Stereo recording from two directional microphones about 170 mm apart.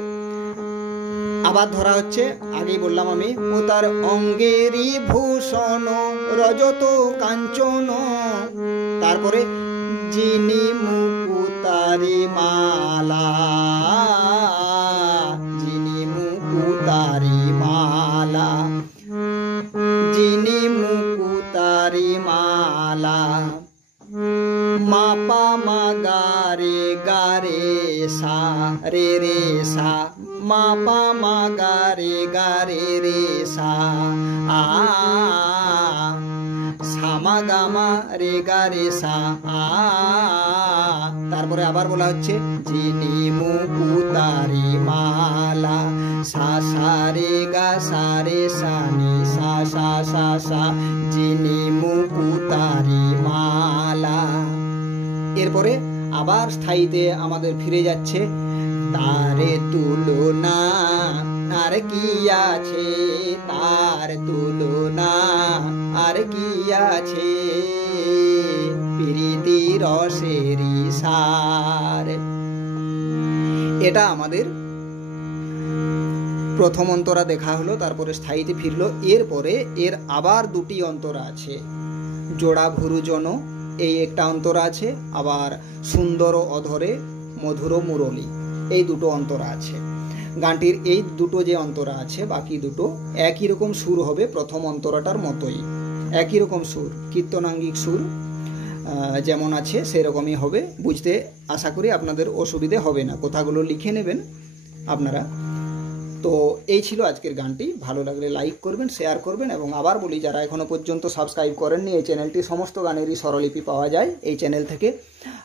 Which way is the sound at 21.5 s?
50° right (ahead or behind).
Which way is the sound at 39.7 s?
50° right (ahead or behind).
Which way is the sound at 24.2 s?
10° right (ahead or behind).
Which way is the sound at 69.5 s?
45° right (ahead or behind).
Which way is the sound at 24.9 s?
50° right (ahead or behind).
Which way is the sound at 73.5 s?
45° right (ahead or behind).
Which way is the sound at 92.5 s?
40° right (ahead or behind).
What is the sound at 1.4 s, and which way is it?
Music, 50° right (ahead or behind).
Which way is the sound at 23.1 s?
50° right (ahead or behind).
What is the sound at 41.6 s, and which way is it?
Mantra, 45° right (ahead or behind).